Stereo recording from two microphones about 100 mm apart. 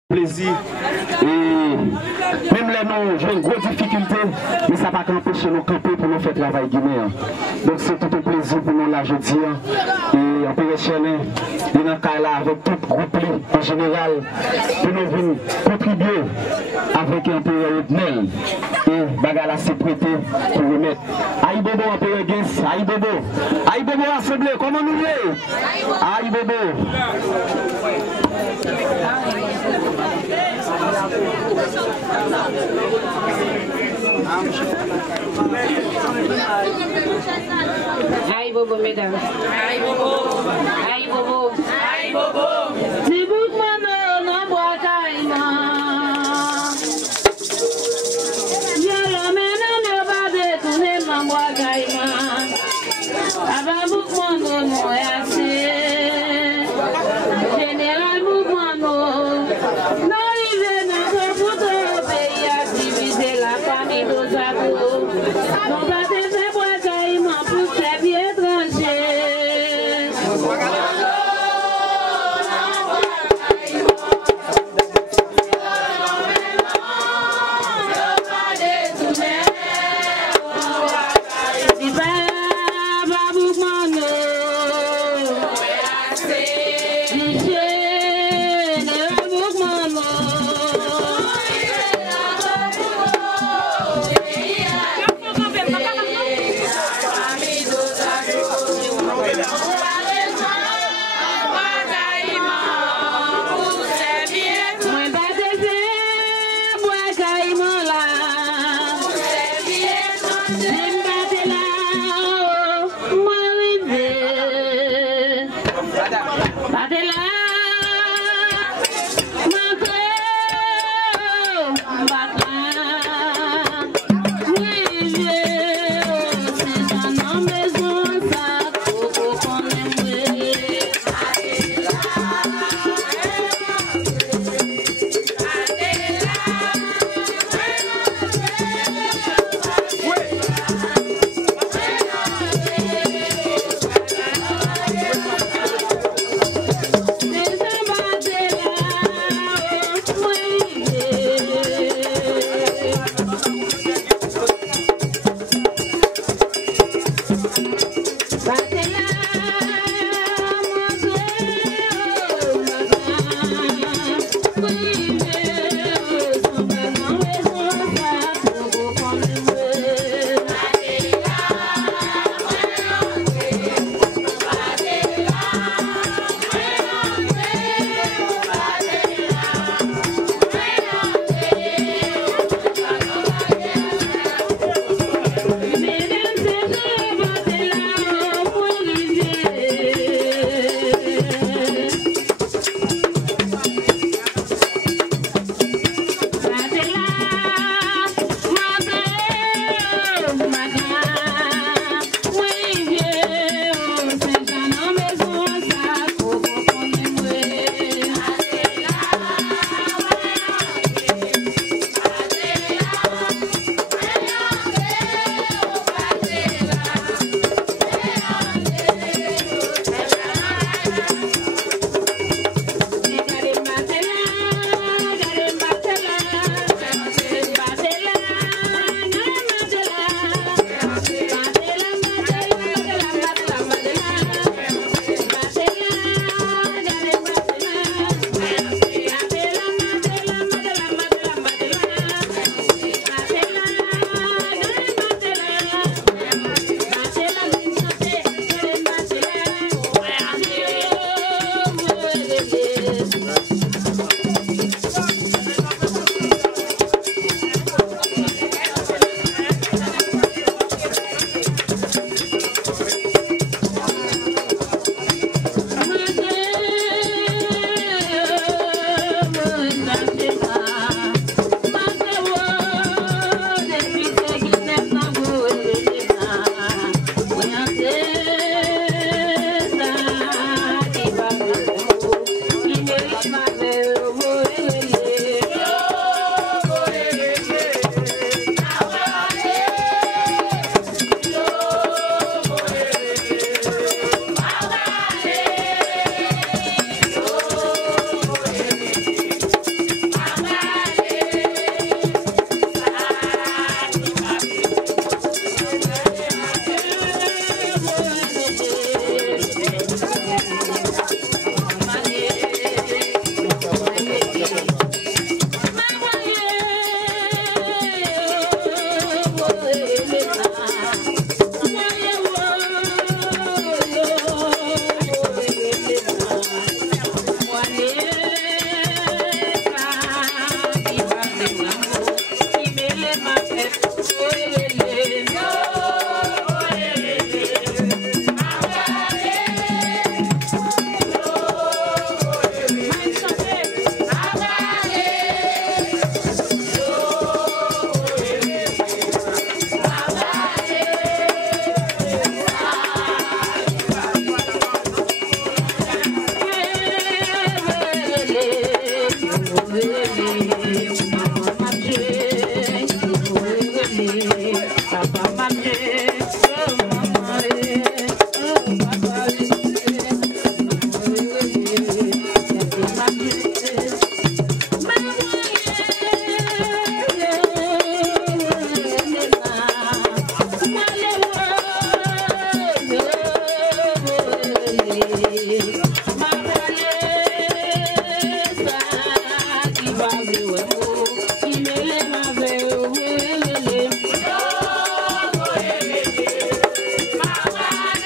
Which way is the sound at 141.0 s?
30° right (ahead or behind).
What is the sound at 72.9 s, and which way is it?
Music, 50° left (ahead or behind).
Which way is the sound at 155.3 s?
55° right (ahead or behind).